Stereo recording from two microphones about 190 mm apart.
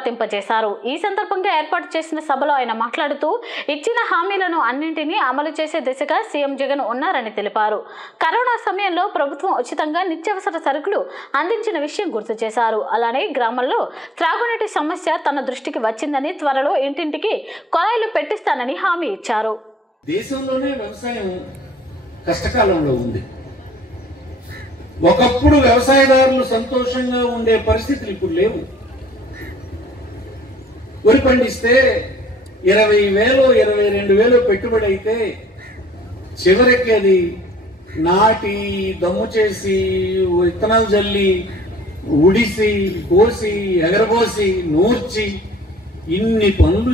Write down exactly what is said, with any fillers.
వర్తింపజేశారు. ఈ సందర్భంగా ఏర్పాటు చేసిన సభలో ఆయన మాట్లాడుతూ ఇచ్చిన హామీలను అన్నింటినీ అమలు చేసే దిశగా సీఎం జగన్ ఉన్నారని తెలిపారు. కరోనా సమయంలో ప్రభుత్వం ఉచితంగా నిత్యావసర సరుకులు అందించిన విషయం గుర్తు చేశారు. అలానే గ్రామాల్లో త్రాగునీటి సమస్య తన దృష్టికి వచ్చిందని, త్వరలో ఇంటింటికి కొలాయిలు పెట్టిస్తానని హామీ ఇచ్చారు. దేశంలోనే వ్యవసాయం కష్టకాలంలో ఉంది. ఒకప్పుడు వ్యవసాయదారులు సంతోషంగా ఉండే పరిస్థితులు ఇప్పుడు లేవు. వరి పండిస్తే ఇరవై వేలు ఇరవై రెండు వేలు పెట్టుబడి అయితే చివరికి అది నాటి దమ్ము చేసి విత్తనాలు జల్లి ఉడిసి కోసి ఎగరబోసి నూర్చి ఇన్ని పనులు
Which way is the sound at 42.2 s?
55° left (ahead or behind).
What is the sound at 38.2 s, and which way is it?
Speech, 55° left (ahead or behind).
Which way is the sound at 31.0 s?
55° left (ahead or behind).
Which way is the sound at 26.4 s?
55° left (ahead or behind).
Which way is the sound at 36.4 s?
55° left (ahead or behind).